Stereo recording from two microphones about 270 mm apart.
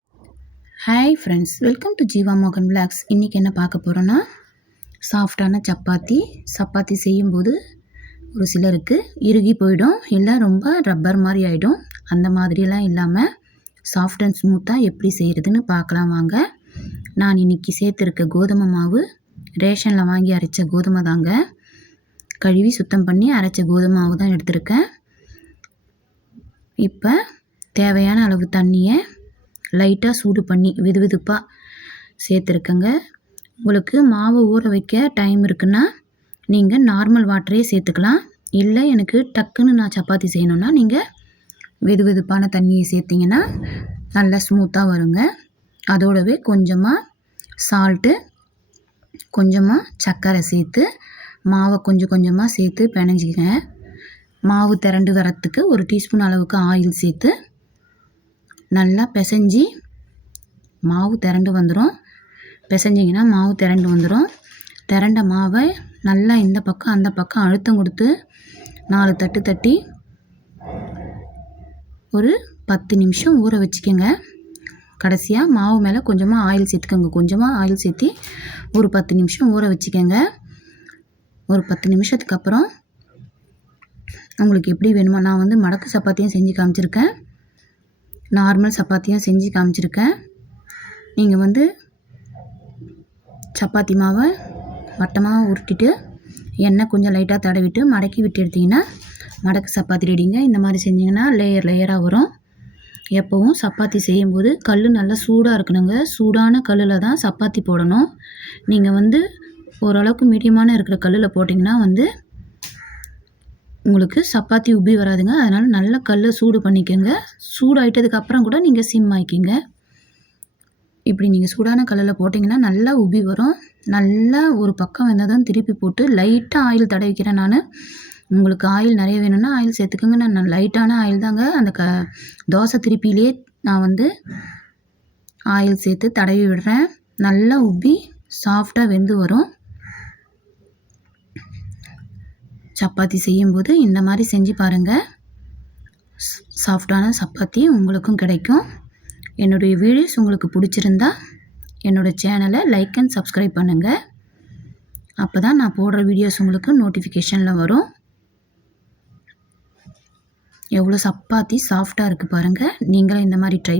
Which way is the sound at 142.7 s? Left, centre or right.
Left.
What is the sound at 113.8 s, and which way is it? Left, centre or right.
Speech, left.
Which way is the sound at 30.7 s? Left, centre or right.
Left.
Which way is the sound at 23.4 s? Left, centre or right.
Left.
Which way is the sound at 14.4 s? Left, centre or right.
Left.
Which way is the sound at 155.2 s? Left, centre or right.
Left.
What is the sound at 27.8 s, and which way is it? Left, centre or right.
Speech, left.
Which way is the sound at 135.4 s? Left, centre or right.
Left.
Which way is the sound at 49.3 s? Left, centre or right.
Left.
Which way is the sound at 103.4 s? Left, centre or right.
Left.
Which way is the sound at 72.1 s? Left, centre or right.
Left.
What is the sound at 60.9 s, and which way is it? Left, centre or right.
Speech, left.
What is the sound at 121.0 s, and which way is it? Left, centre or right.
Speech, left.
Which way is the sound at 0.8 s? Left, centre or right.
Left.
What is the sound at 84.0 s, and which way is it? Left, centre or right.
Speech, left.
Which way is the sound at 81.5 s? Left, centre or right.
Left.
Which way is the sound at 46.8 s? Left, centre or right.
Left.